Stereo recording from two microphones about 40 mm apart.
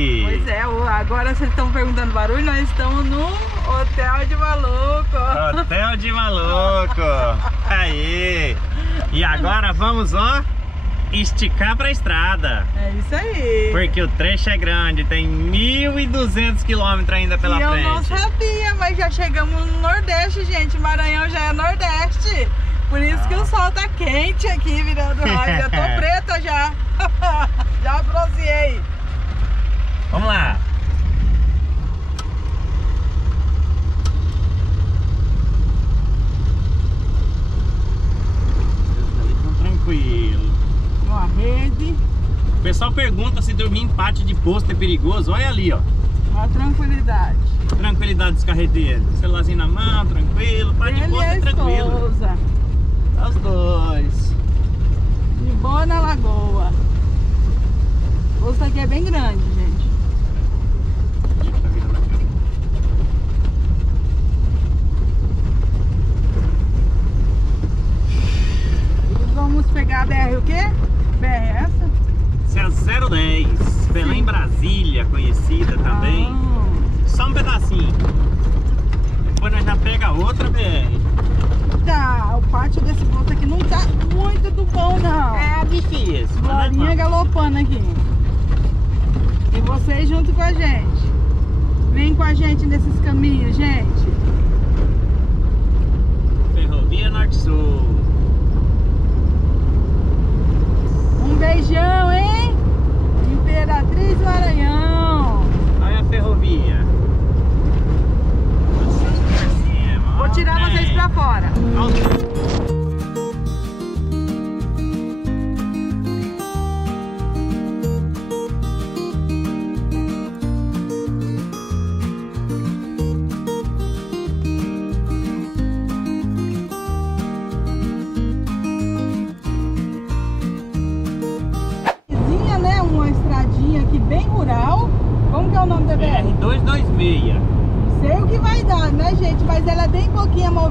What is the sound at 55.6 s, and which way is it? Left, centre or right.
Speech, right.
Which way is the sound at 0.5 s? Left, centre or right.
Centre.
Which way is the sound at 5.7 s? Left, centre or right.
Right.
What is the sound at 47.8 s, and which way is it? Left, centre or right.
Speech, centre.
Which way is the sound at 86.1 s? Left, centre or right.
Right.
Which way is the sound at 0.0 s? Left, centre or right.
Right.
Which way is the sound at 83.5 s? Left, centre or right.
Right.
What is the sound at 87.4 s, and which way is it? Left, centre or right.
Speech, centre.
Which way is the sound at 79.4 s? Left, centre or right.
Centre.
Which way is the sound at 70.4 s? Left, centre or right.
Centre.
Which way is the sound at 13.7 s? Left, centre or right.
Right.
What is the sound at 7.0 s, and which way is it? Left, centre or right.
Speech, centre.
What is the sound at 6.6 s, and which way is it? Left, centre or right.
Speech, centre.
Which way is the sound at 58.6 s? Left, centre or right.
Right.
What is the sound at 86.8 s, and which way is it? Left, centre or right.
Speech, right.